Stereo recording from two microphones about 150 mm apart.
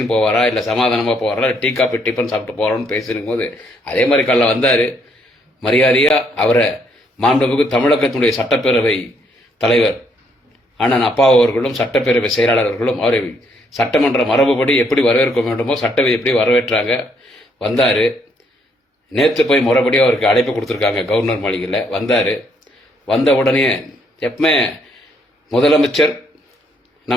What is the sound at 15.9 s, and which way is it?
Speech, centre (ahead or behind).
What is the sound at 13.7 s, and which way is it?
Speech, 5° left (ahead or behind).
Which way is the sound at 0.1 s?
5° left (ahead or behind).